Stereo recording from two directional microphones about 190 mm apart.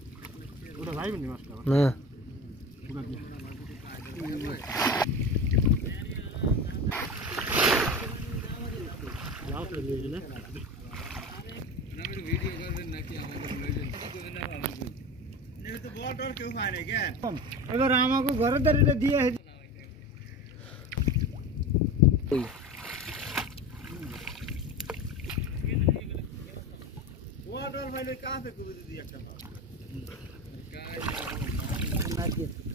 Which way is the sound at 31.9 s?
15° right (ahead or behind).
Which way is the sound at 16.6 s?
60° left (ahead or behind).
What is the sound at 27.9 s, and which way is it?
A man's voice, 55° left (ahead or behind).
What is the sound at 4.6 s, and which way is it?
Speech, 15° left (ahead or behind).